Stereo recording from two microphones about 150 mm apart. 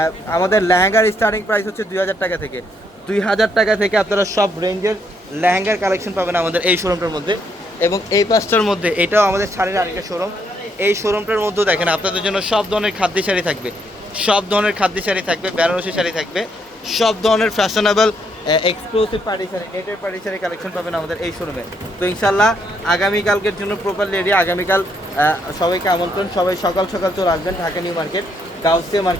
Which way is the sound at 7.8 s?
20° left (ahead or behind).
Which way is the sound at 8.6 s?
5° right (ahead or behind).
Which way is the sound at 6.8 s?
25° right (ahead or behind).